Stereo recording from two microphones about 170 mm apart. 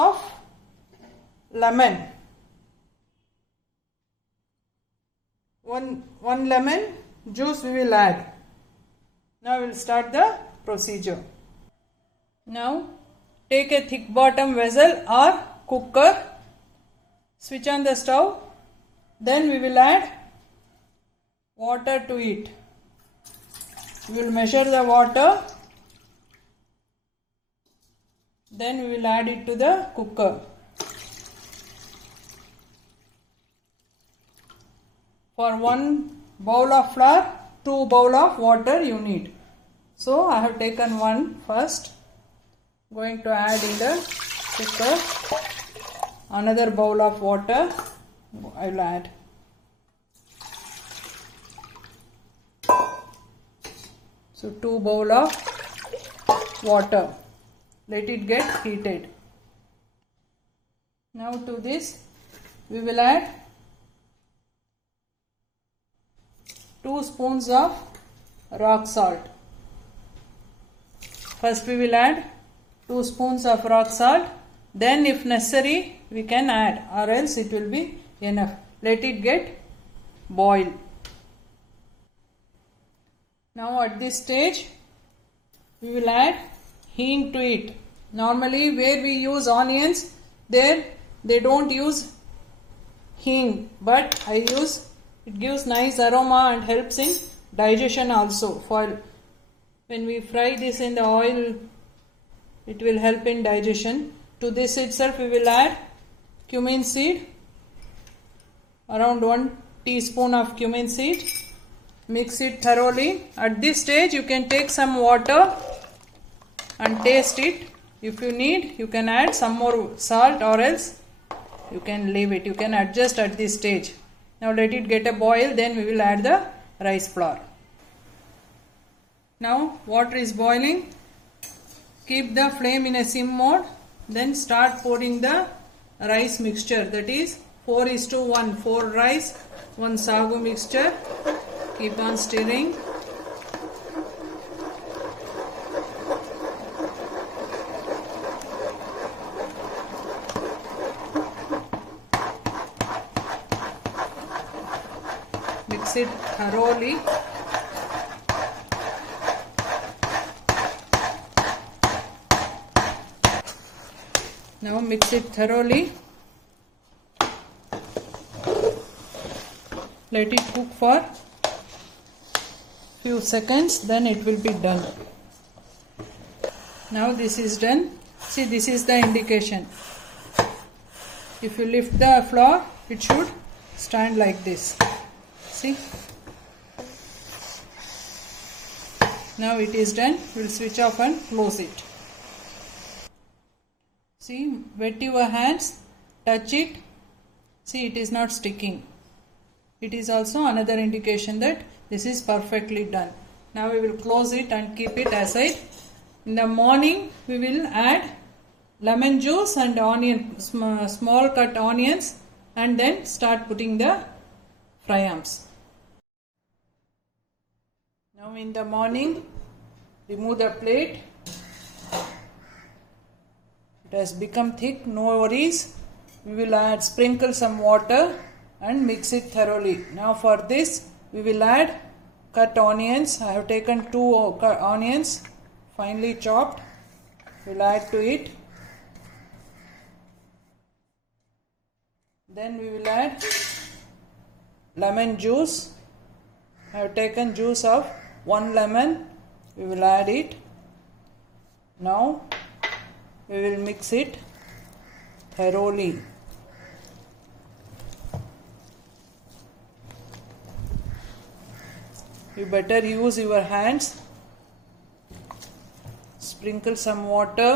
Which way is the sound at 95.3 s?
35° left (ahead or behind).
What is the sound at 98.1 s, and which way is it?
A woman's voice, 20° left (ahead or behind).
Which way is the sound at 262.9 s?
50° right (ahead or behind).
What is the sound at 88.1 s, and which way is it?
A woman's voice, 20° left (ahead or behind).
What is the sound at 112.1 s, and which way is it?
A woman's voice, 20° left (ahead or behind).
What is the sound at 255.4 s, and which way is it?
Speech, 40° right (ahead or behind).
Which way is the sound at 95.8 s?
20° left (ahead or behind).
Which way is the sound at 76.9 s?
15° left (ahead or behind).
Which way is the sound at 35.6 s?
35° left (ahead or behind).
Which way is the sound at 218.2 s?
50° right (ahead or behind).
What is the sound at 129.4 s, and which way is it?
A woman's voice, 65° left (ahead or behind).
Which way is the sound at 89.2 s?
20° left (ahead or behind).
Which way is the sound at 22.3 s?
20° left (ahead or behind).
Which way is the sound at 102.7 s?
40° left (ahead or behind).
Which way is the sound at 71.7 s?
Centre (ahead or behind).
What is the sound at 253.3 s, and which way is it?
A woman's voice, 50° right (ahead or behind).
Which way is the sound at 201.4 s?
55° right (ahead or behind).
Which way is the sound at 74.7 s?
Centre (ahead or behind).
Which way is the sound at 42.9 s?
20° left (ahead or behind).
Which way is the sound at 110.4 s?
35° left (ahead or behind).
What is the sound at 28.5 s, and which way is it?
Speech, 35° left (ahead or behind).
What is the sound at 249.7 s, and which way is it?
A woman's voice, 65° right (ahead or behind).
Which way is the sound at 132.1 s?
60° left (ahead or behind).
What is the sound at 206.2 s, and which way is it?
A woman's voice, 50° right (ahead or behind).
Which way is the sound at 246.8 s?
50° right (ahead or behind).